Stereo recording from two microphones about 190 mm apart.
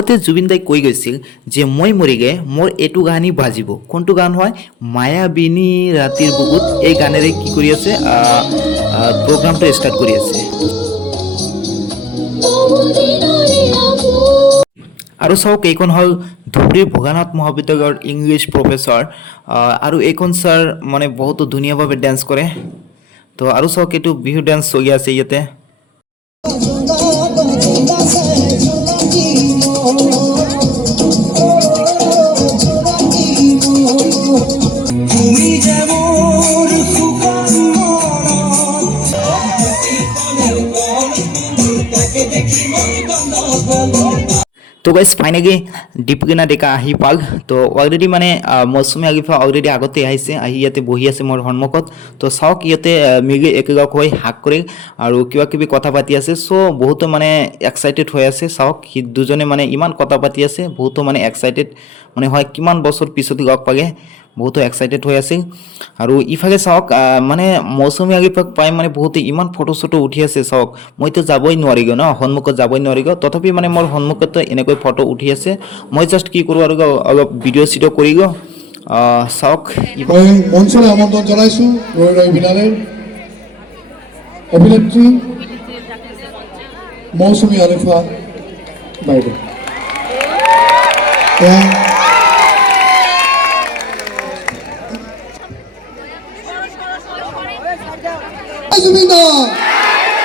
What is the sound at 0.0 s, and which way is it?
Speech, 55° left (ahead or behind).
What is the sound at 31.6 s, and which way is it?
Music, 25° right (ahead or behind).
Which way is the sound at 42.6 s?
55° right (ahead or behind).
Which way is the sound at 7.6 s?
50° left (ahead or behind).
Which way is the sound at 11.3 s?
30° right (ahead or behind).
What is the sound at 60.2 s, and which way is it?
A man's voice, 35° left (ahead or behind).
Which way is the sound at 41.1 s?
30° right (ahead or behind).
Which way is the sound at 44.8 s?
45° left (ahead or behind).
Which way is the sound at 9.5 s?
50° left (ahead or behind).